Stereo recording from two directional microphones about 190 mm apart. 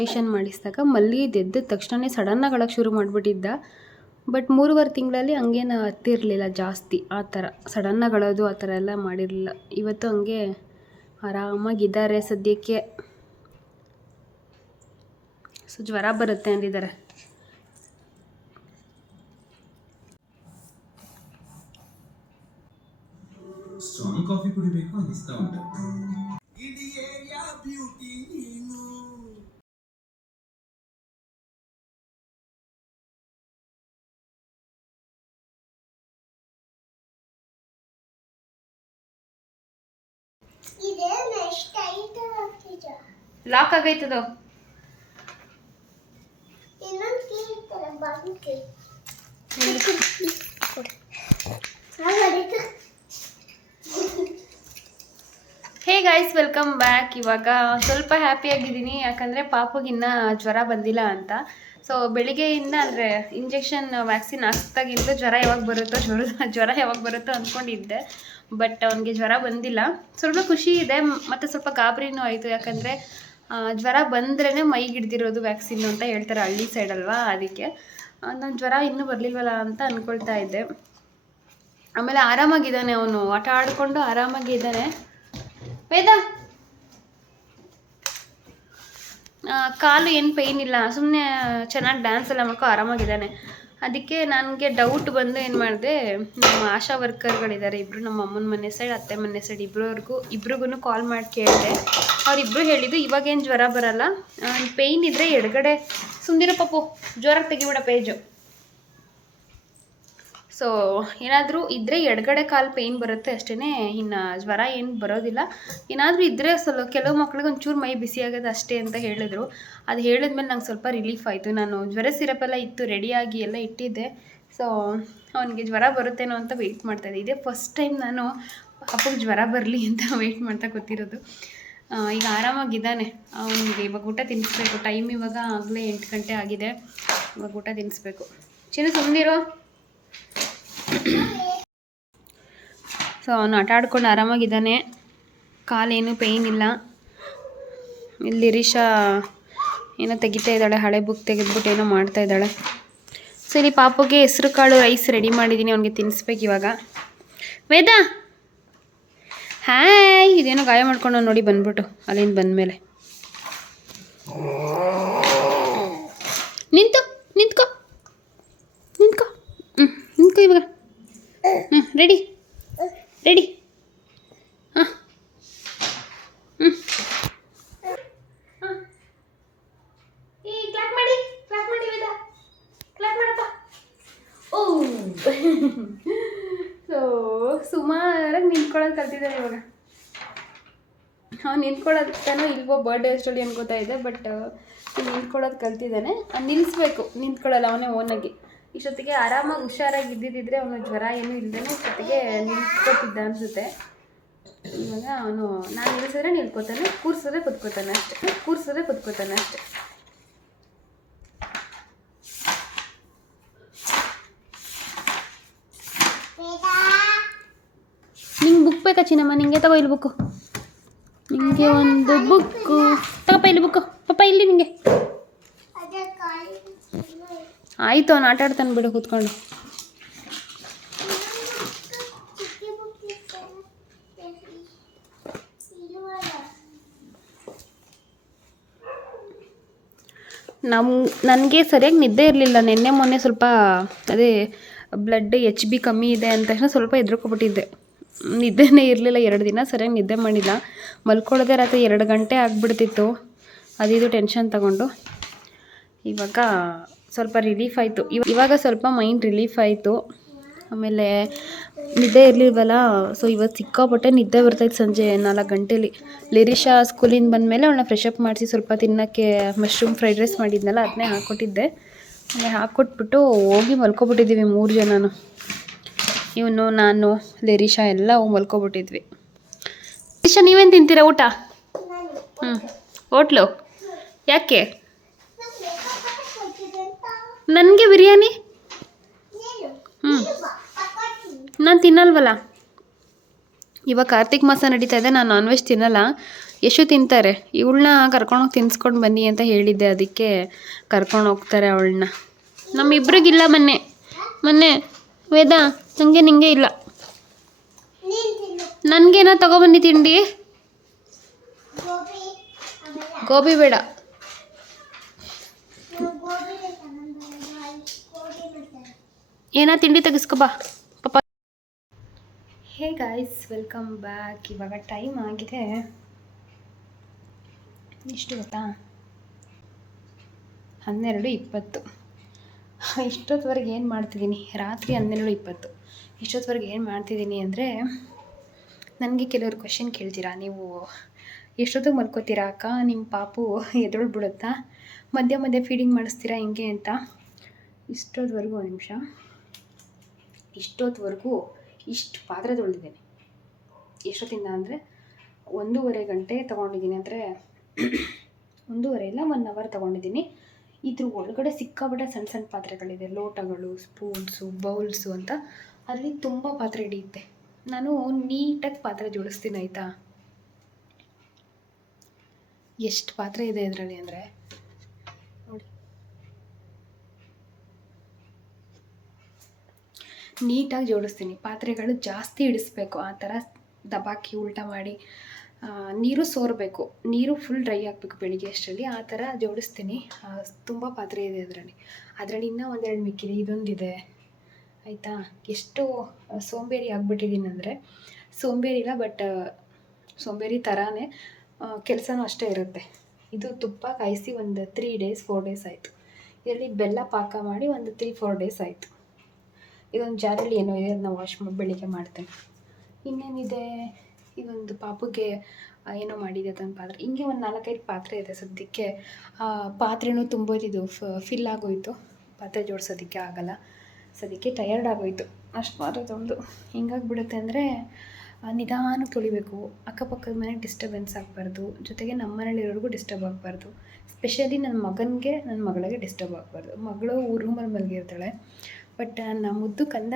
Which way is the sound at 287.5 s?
5° right (ahead or behind).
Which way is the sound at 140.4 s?
55° left (ahead or behind).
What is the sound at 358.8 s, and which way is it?
Speech, 10° left (ahead or behind).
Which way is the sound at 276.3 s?
Centre (ahead or behind).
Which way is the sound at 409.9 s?
10° right (ahead or behind).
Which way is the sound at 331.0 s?
5° left (ahead or behind).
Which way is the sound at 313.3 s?
5° right (ahead or behind).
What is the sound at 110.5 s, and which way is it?
A woman's voice, 10° left (ahead or behind).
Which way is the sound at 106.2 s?
25° left (ahead or behind).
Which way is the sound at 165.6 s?
20° left (ahead or behind).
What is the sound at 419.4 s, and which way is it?
Speech, 25° left (ahead or behind).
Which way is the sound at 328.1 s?
25° left (ahead or behind).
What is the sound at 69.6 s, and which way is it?
A woman's voice, 5° left (ahead or behind).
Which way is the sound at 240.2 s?
5° left (ahead or behind).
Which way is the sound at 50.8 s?
55° left (ahead or behind).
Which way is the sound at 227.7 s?
15° left (ahead or behind).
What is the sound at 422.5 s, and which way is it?
A woman's voice, 20° left (ahead or behind).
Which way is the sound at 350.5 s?
15° left (ahead or behind).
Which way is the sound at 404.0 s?
15° right (ahead or behind).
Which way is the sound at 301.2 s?
5° right (ahead or behind).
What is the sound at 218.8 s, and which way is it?
Speech, 25° left (ahead or behind).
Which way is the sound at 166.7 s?
40° left (ahead or behind).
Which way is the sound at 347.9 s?
15° left (ahead or behind).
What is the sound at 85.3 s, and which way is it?
Dog, centre (ahead or behind).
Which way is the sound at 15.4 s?
Centre (ahead or behind).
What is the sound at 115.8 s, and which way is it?
A woman's voice, 5° left (ahead or behind).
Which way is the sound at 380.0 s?
Centre (ahead or behind).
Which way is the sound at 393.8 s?
Centre (ahead or behind).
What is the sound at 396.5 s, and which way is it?
A woman's voice, 5° right (ahead or behind).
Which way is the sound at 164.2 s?
Centre (ahead or behind).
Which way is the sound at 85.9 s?
15° right (ahead or behind).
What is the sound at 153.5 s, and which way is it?
A woman's voice, 10° left (ahead or behind).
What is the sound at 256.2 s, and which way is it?
Speech, centre (ahead or behind).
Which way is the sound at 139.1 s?
10° left (ahead or behind).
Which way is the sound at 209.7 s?
50° left (ahead or behind).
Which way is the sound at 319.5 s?
10° right (ahead or behind).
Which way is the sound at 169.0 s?
55° left (ahead or behind).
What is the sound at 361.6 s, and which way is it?
A woman's voice, 5° left (ahead or behind).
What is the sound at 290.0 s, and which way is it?
A child's voice, 5° right (ahead or behind).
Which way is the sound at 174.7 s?
55° left (ahead or behind).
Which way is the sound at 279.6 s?
5° right (ahead or behind).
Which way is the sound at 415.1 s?
10° right (ahead or behind).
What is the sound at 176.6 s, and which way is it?
Speech, 50° left (ahead or behind).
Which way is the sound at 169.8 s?
45° left (ahead or behind).